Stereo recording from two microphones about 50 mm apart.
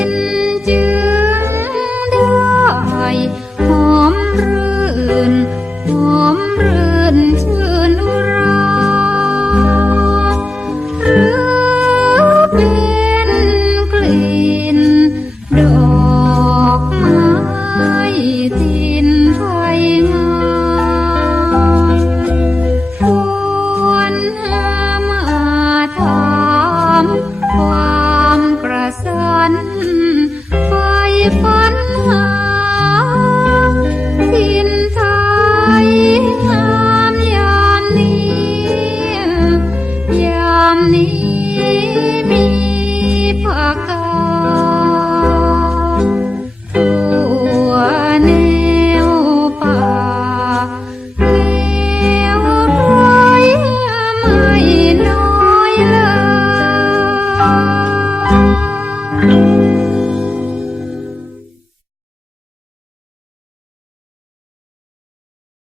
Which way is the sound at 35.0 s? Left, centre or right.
Right.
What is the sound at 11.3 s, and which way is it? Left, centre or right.
Music, right.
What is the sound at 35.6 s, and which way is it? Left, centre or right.
Music, centre.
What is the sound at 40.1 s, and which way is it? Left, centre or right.
Music, right.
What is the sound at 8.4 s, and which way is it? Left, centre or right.
Music, centre.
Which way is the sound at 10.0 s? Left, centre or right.
Centre.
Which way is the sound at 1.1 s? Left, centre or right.
Right.